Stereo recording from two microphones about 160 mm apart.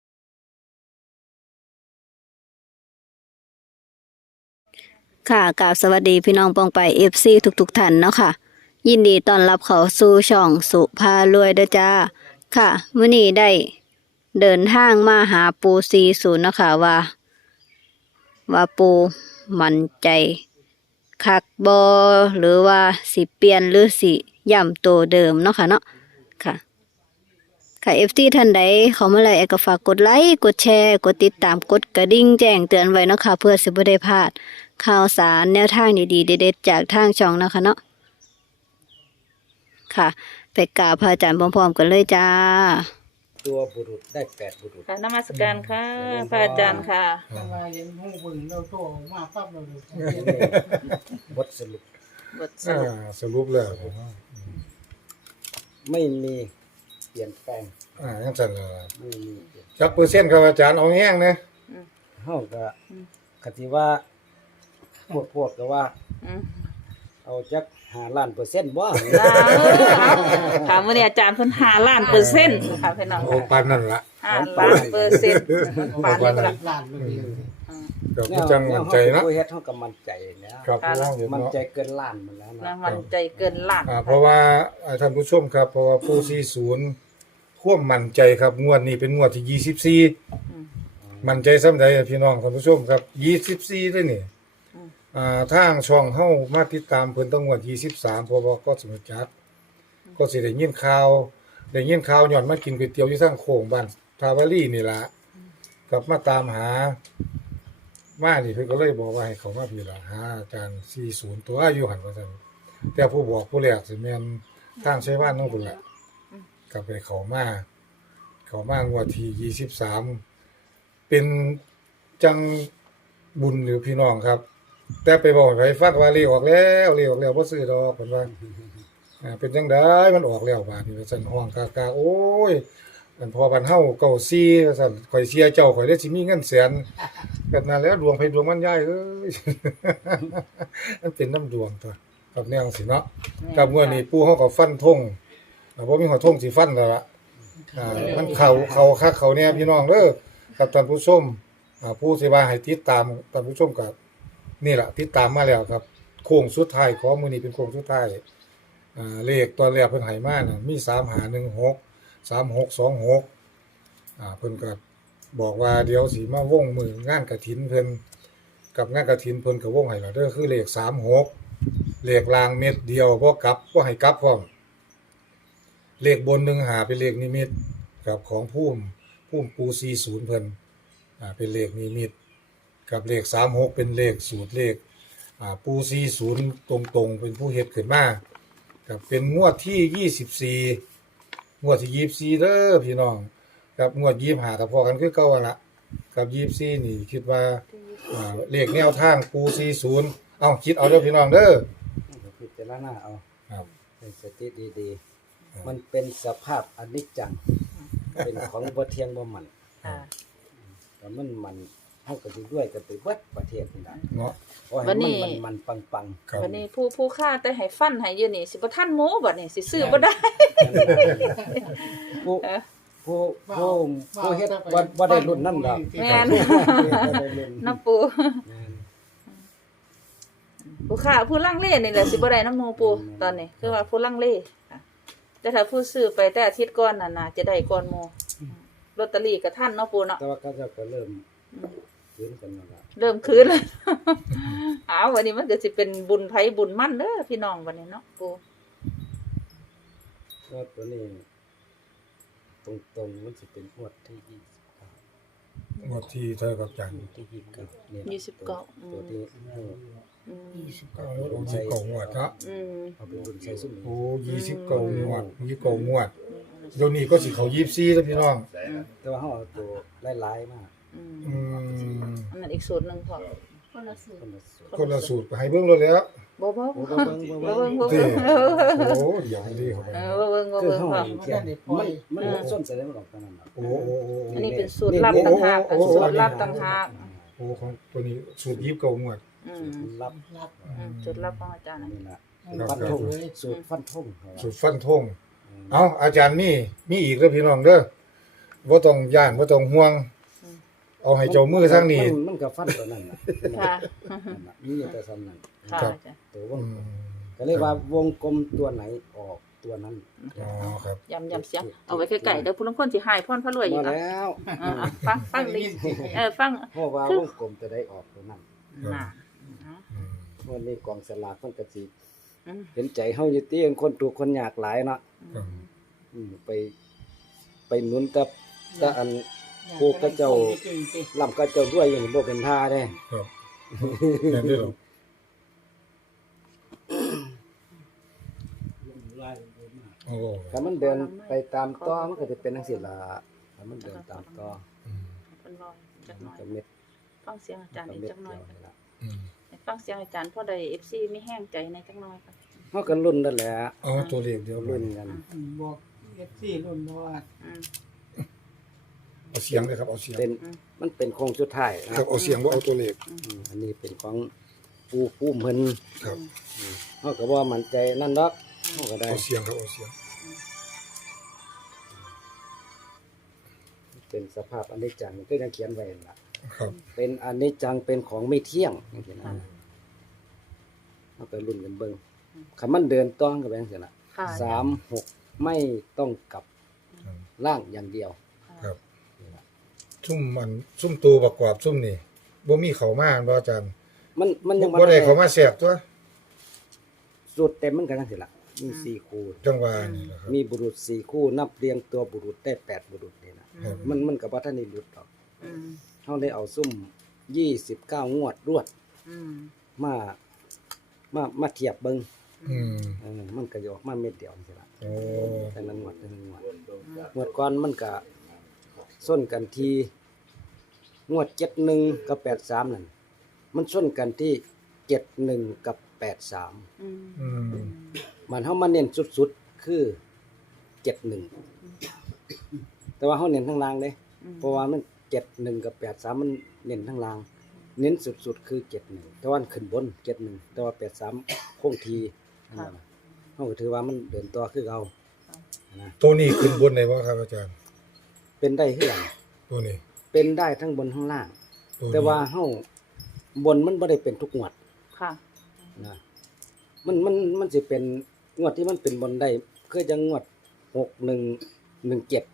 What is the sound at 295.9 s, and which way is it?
A man's voice, 80° right.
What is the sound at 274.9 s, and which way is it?
Speech, 85° right.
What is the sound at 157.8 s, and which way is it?
Speech, 80° right.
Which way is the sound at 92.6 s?
90° right.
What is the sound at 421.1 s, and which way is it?
Speech, 20° left (ahead or behind).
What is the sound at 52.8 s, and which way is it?
Speech, 90° right.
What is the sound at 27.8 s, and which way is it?
Speech, 20° left (ahead or behind).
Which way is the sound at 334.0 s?
20° left (ahead or behind).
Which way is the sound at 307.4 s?
25° left (ahead or behind).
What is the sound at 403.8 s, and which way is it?
Speech, 15° left (ahead or behind).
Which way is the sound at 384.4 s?
25° left (ahead or behind).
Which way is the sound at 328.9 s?
50° left (ahead or behind).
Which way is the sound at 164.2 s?
90° right.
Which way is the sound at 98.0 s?
75° right (ahead or behind).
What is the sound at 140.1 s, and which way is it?
Speech, 75° right (ahead or behind).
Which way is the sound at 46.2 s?
45° left (ahead or behind).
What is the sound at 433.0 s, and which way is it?
Speech, 25° left (ahead or behind).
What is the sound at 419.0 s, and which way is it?
Speech, 25° left (ahead or behind).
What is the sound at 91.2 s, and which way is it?
A man's voice, 90° right.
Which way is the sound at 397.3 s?
15° left (ahead or behind).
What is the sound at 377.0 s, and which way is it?
Speech, 25° left (ahead or behind).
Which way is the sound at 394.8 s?
90° right.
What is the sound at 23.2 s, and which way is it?
Speech, 10° left (ahead or behind).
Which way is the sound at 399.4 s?
90° right.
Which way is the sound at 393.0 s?
90° right.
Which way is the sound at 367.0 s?
20° left (ahead or behind).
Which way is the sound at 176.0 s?
90° right.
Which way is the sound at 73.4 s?
90° right.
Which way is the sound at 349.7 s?
5° left (ahead or behind).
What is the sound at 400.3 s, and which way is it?
Speech, 20° left (ahead or behind).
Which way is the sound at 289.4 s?
20° left (ahead or behind).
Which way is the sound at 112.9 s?
85° right.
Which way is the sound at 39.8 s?
20° left (ahead or behind).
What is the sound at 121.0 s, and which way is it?
Speech, 85° right.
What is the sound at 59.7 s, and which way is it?
Speech, 85° right.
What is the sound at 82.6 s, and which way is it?
Speech, 20° left (ahead or behind).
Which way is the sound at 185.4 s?
90° right.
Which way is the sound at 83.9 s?
85° right.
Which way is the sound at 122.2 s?
90° right.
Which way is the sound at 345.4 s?
5° left (ahead or behind).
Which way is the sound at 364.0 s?
30° left (ahead or behind).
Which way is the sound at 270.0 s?
30° left (ahead or behind).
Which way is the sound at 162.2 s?
90° right.